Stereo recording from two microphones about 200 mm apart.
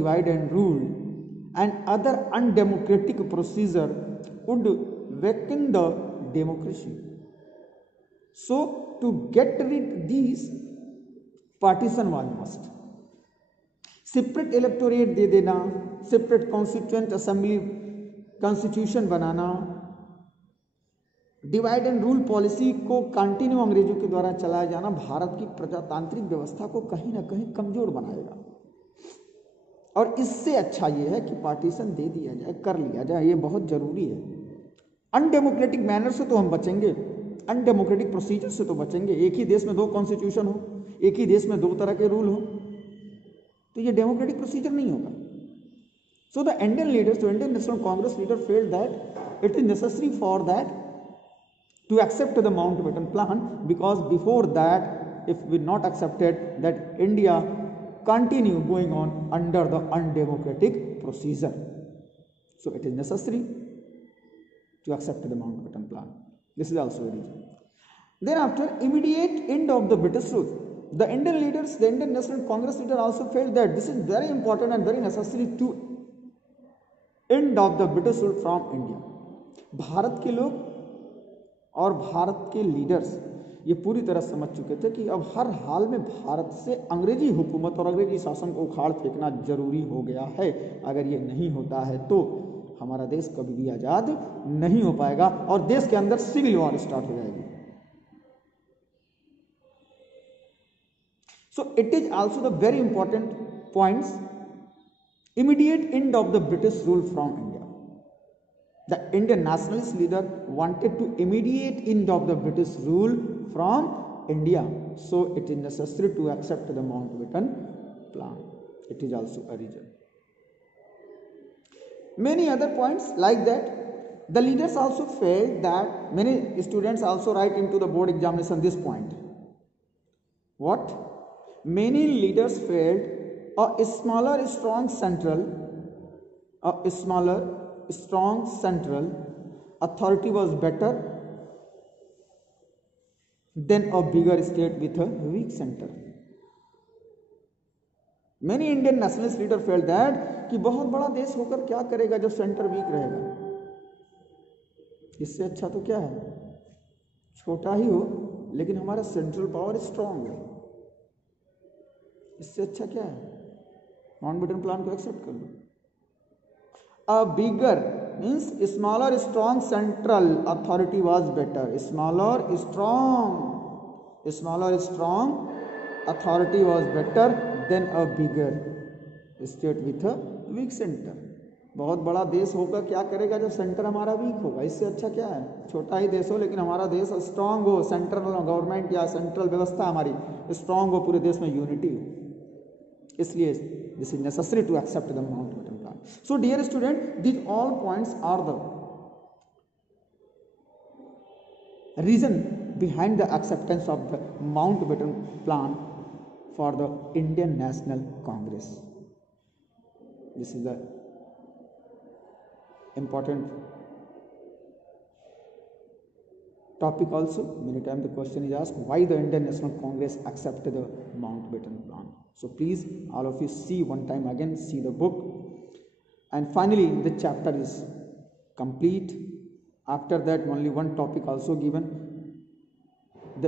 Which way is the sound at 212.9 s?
10° left (ahead or behind).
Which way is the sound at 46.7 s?
15° left (ahead or behind).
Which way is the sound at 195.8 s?
15° left (ahead or behind).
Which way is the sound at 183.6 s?
15° left (ahead or behind).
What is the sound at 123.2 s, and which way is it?
A man's voice, 30° right (ahead or behind).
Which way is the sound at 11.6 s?
15° left (ahead or behind).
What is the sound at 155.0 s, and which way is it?
A man's voice, 15° left (ahead or behind).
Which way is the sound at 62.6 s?
15° left (ahead or behind).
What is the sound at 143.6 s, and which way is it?
A man's voice, 15° left (ahead or behind).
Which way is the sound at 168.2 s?
15° left (ahead or behind).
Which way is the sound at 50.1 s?
15° left (ahead or behind).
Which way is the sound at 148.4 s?
10° left (ahead or behind).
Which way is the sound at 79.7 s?
15° left (ahead or behind).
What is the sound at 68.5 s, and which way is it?
A woman's voice, 25° right (ahead or behind).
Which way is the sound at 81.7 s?
15° left (ahead or behind).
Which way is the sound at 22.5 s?
15° left (ahead or behind).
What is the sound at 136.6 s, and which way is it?
A man's voice, 15° left (ahead or behind).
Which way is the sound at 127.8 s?
30° right (ahead or behind).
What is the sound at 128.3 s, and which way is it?
A man's voice, 15° left (ahead or behind).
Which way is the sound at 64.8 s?
15° left (ahead or behind).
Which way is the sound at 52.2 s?
15° left (ahead or behind).